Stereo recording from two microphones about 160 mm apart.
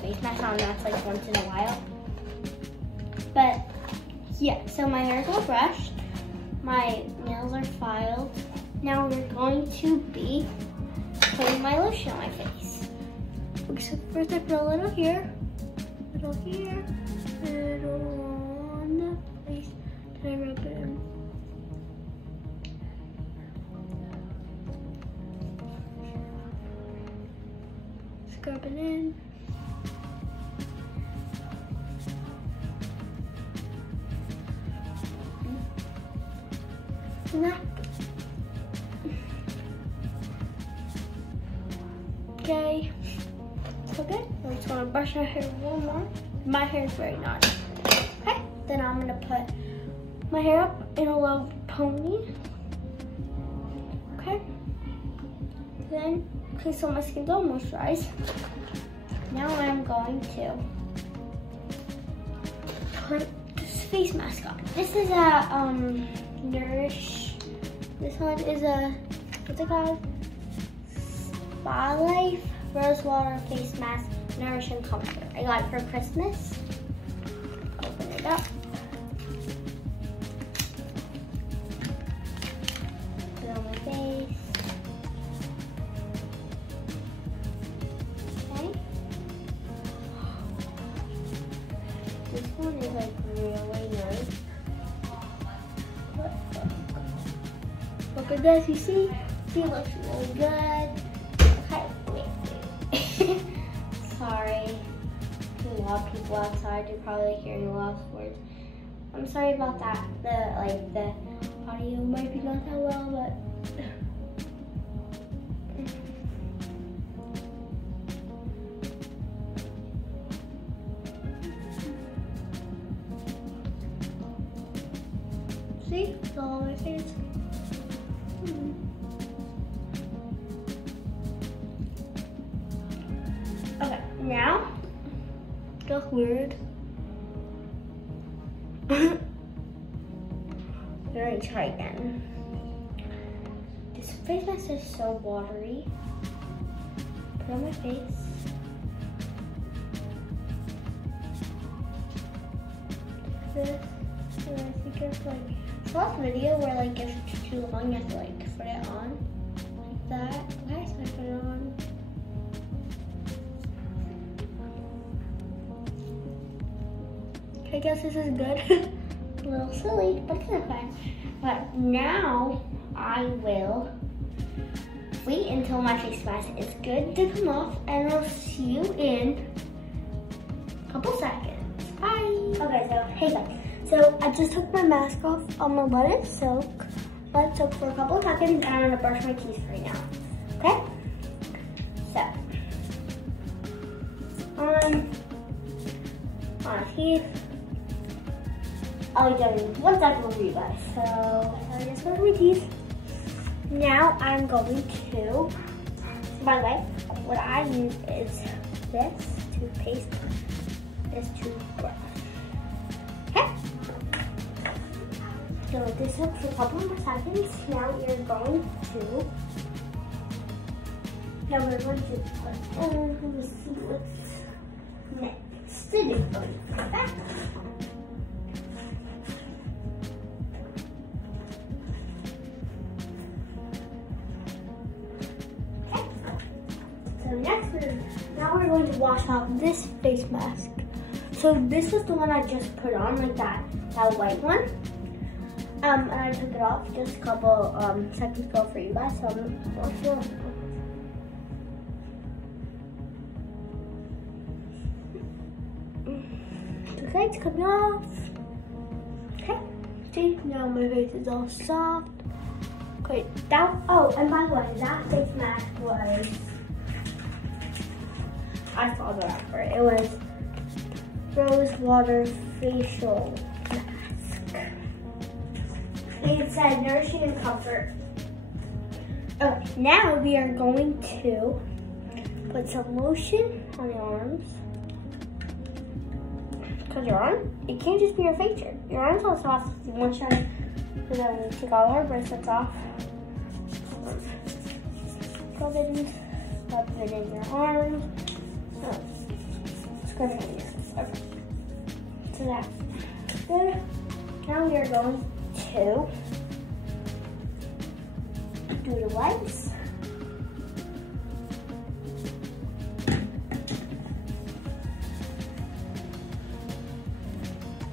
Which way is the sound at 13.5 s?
Centre (ahead or behind).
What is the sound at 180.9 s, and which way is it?
Music, centre (ahead or behind).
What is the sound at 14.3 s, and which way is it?
A woman's voice, centre (ahead or behind).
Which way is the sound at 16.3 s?
Centre (ahead or behind).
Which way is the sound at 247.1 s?
Centre (ahead or behind).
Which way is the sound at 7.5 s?
Centre (ahead or behind).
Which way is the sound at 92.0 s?
Centre (ahead or behind).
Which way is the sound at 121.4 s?
Centre (ahead or behind).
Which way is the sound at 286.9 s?
15° left (ahead or behind).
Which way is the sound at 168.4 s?
40° right (ahead or behind).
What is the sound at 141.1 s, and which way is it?
Music, 5° left (ahead or behind).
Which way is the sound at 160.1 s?
Centre (ahead or behind).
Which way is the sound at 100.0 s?
Centre (ahead or behind).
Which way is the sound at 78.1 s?
45° right (ahead or behind).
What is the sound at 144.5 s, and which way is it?
A woman's voice, 40° right (ahead or behind).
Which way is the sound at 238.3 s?
15° left (ahead or behind).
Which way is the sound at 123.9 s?
Centre (ahead or behind).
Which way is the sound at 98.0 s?
Centre (ahead or behind).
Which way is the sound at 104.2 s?
Centre (ahead or behind).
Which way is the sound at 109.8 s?
Centre (ahead or behind).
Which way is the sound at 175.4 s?
Centre (ahead or behind).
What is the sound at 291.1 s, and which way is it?
A woman's voice, centre (ahead or behind).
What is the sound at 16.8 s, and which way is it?
Music, centre (ahead or behind).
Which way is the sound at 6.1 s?
Centre (ahead or behind).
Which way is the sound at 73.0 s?
Centre (ahead or behind).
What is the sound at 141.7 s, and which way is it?
A woman's voice, centre (ahead or behind).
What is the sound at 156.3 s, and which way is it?
A woman's voice, centre (ahead or behind).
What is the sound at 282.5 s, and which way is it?
A woman's voice, 15° left (ahead or behind).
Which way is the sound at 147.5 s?
Centre (ahead or behind).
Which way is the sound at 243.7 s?
Centre (ahead or behind).